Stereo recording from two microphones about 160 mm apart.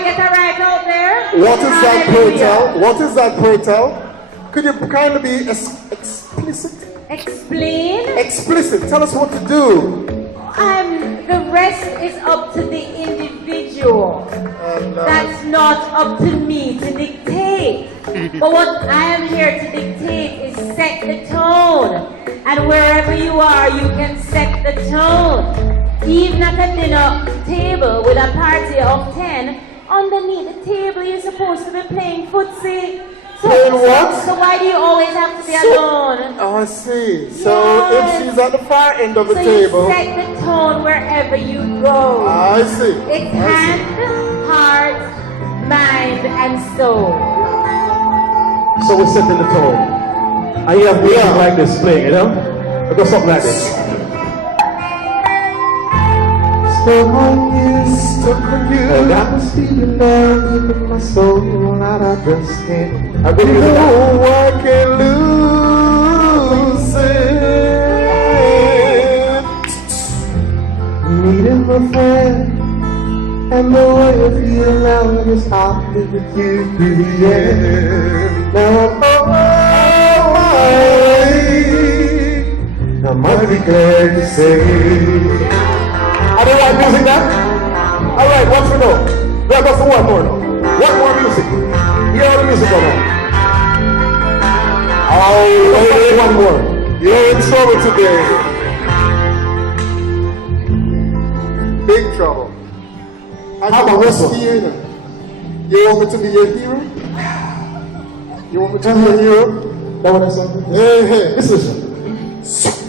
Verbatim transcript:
Get a right out there. What is that, pray tell? What is that, pray tell? Could you kindly be ex explicit? Explain? Explicit. Tell us what to do. Um, the rest is up to the individual. And, uh, That's not up to me to dictate. But what I am here to dictate is set the tone. And wherever you are, you can set the tone. Even at a dinner table with a party of ten, underneath the table you're supposed to be playing footsie. So, playing what? So, so why do you always have to be so, alone? Oh, I see. So yes. If she's at the far end of the so table. So you set the tone wherever you go. I see. It's I hand, see. heart, mind, and soul. So we're setting the tone. And you have music yeah. like this playing, you know? We've got something like this. Stuck on you, stuck on you. I got to see the love in my soul, and I just can't. I really know I can't lose it. Meeting my friend, and the way I feel now is I'll be with you through the end. Now I'm on my way. I might be glad to say. I don't like music now. Alright, what you know? We have got for one more now. One more music. Hear all the music on now. Oh, one more. You're in trouble today. Big trouble. I'm a rescuer. You want me to be your hero? You want me to be your hero? That what I said? Hey, hey. Listen.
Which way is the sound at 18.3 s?
55° left (ahead or behind).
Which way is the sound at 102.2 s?
50° left (ahead or behind).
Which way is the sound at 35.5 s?
50° left (ahead or behind).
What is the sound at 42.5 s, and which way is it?
Speech, 60° left (ahead or behind).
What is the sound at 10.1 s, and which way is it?
Music, 45° left (ahead or behind).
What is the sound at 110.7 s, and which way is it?
A man's voice, 50° left (ahead or behind).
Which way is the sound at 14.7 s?
50° left (ahead or behind).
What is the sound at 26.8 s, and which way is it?
Music, 50° left (ahead or behind).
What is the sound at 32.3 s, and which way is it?
Music, 50° left (ahead or behind).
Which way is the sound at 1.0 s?
50° left (ahead or behind).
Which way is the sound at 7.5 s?
55° left (ahead or behind).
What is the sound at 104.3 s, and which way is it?
A man's voice, 55° left (ahead or behind).